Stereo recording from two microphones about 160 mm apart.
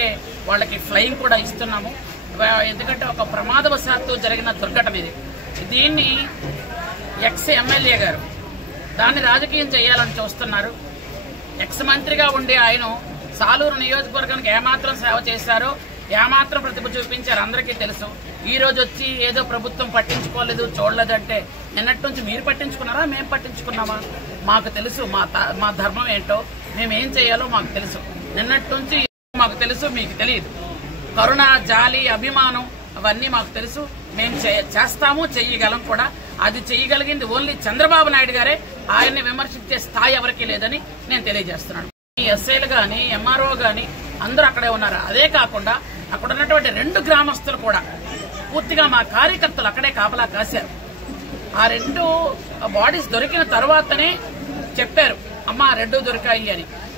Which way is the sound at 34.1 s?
15° right (ahead or behind).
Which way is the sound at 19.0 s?
25° right (ahead or behind).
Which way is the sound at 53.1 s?
20° right (ahead or behind).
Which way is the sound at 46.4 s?
20° right (ahead or behind).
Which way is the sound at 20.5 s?
20° right (ahead or behind).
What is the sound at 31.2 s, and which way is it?
A woman's voice, 15° right (ahead or behind).